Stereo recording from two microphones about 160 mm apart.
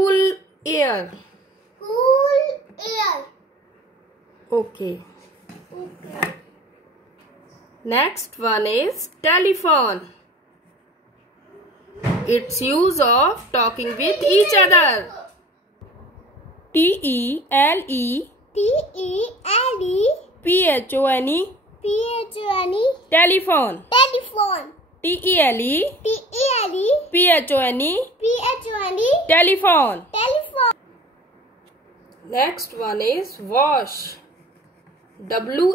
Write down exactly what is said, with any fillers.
Cool air. Cool air. Okay. Okay. Next one is telephone. Its use of talking with each other. T E L E. T E L E. P H O N E. P H O N E. Telephone. Telephone. T E L E. T E L E. P H O N E. P H O N E. Telephone. Telephone. Next one is wash. W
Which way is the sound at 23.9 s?
30° left (ahead or behind).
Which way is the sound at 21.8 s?
35° left (ahead or behind).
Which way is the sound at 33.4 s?
20° left (ahead or behind).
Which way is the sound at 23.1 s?
10° left (ahead or behind).